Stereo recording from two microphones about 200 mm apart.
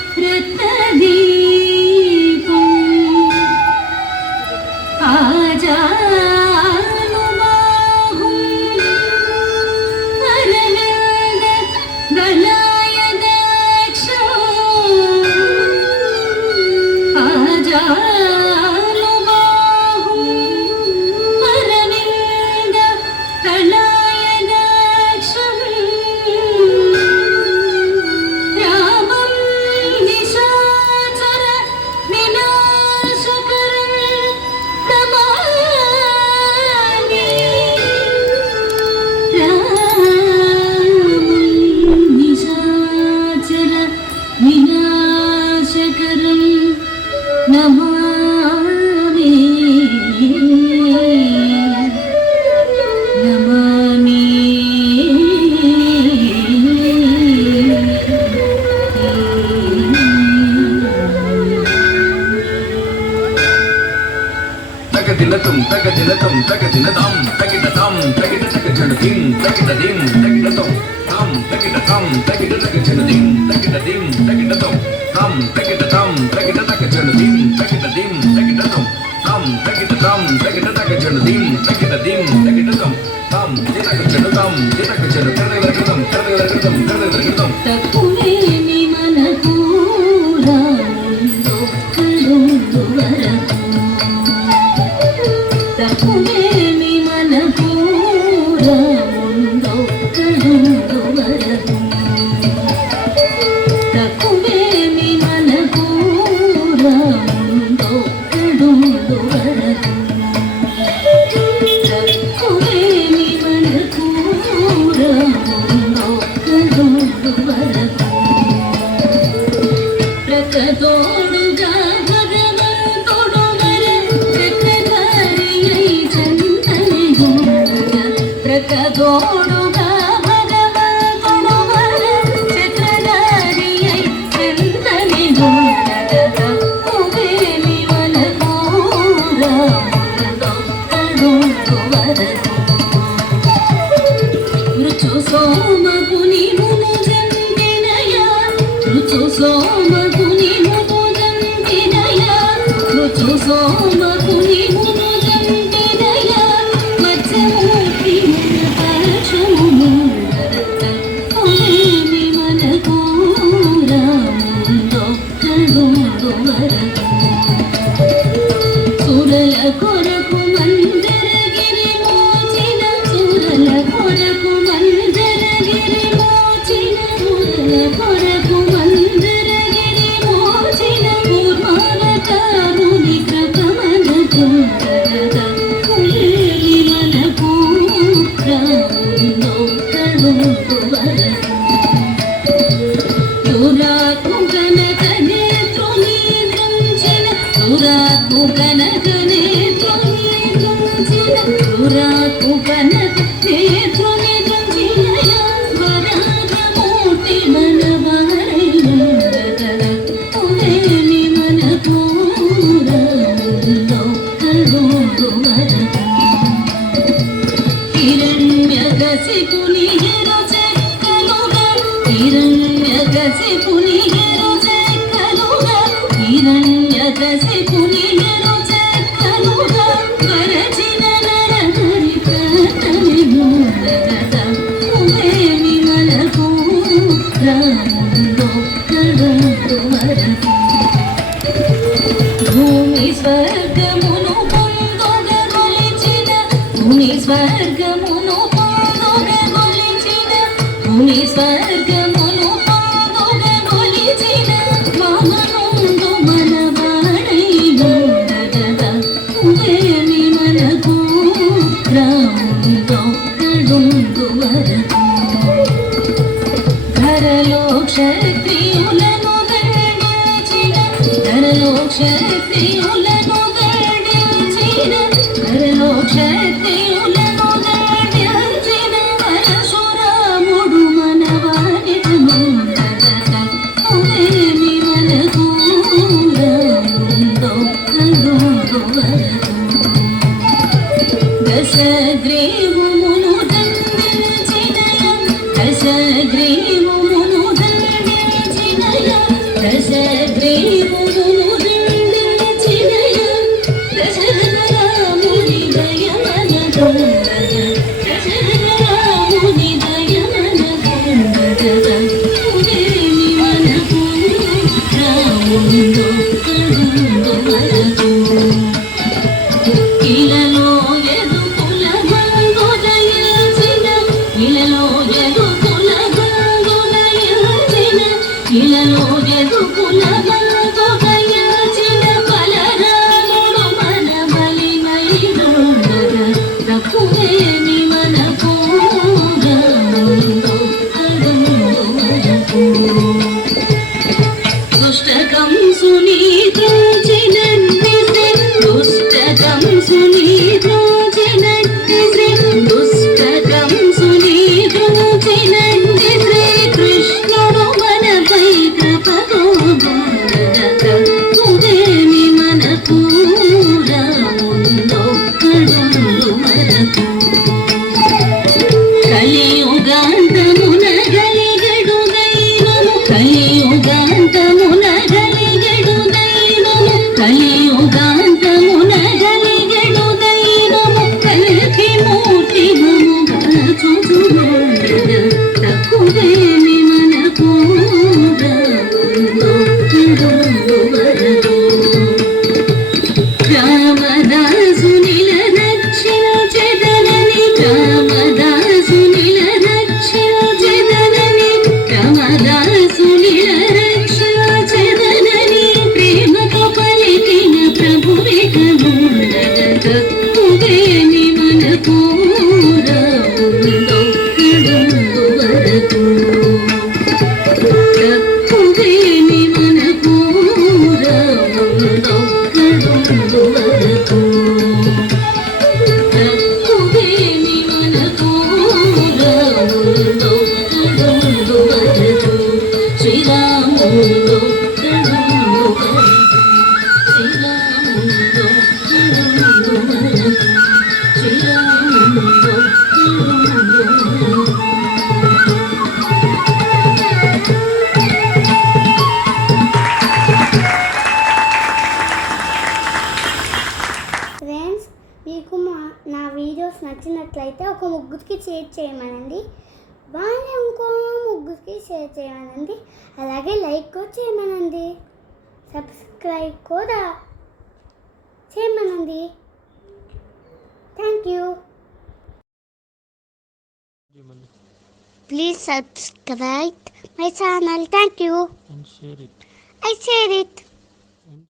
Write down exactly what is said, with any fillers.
ముని స్వర్గమును పొందుగొలిచిన మహనుండు మనవాడైయుండగద ఏమి మనకు రాముండొక్కడుండు వరకు ధరలో క్షత్రియులను గణించిన ధరలో క్షత్రియులను గణించిన ధరలో క్షత్రియులను గణించిన పరశురాముడు మనవానితనుండగద అవేమి మనకు రాముండొక్కడుండు వరకు దశగ్రీవుమును దండించినయ దశగ్రీవుమును దండించినయ దశగ్రీవుమును దండించినయ దశరథ రాముని దయమనకుండగ దశరథ రాముని దయమనకుండగ అవేమి మనకు రాముండొక్కడుండు వరకు ఇలలో ఎదుకుల గంగుదయించిన ఇలలో ఎదుకుల గంగుదయించిన ఇలలో ఎదుకుల గంగుదయించిన బలరాముడు మన బలిమైయుండగ తక్కువేమి మనకు రాముండొక్కడుండు వరకు దుష్టకంసుని త్రోచినట్టి శ్రీ దుష్టకంసుని త్రోచినట్టి శ్రీ దుష్టకంసుని త్రోచినట్టి శ్రీ కృష్ణుడు మనపై కృపతోగుండగ ఉదేమి మనకు రాముండొక్కడుండు వరకు కలియుగాంతమున గలిగడు దైవము కలియుగాంతమున గలిగడు దైవము కలియుగాంతమున గలిగడు దైవము కల్కి మూర్తి మముగచుచుండగ తక్కువేమి మనకు రాముండొక్కడుండు వరకు రామదాసునిల రక్షించెదనని రామదాసునిల రక్షించెదనని రామదాసునిల రక్షించెదనని ప్రేమతో పలికిన ప్రభువే కనుండగ తక్కువేమి మనకు రాముండొక్కడుండు వరకు తక్కువేమి మనకు రాముండొక్కడుండు వరకు తక్కువేమి మనకు రాముండొక్కడుండు వరకు శ్రీరాముండొక్కడుండు వరకు శ్రీరాముండొక్కడుండు వరకు శ్రీరాముండొక్కడుండు వరకు ఫ్రెండ్స్, మీకు మా నా వీడియోస్ నచ్చినట్లయితే ఒక ముగ్గురికి షేర్ చేయమనండి. వాళ్ళే ఇంకో ముగ్గురికి షేర్ చేయమనండి. అలాగే లైక్ కూడా చేయమనండి. సబ్స్క్రైబ్ కూడా చేయమనండి. Thank you. Please subscribe my channel. Thank you. And share it. I share it.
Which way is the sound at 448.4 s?
65° left (ahead or behind).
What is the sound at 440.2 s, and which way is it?
Music, 60° left (ahead or behind).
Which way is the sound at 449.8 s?
Centre (ahead or behind).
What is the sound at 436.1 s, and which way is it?
Music, 60° left (ahead or behind).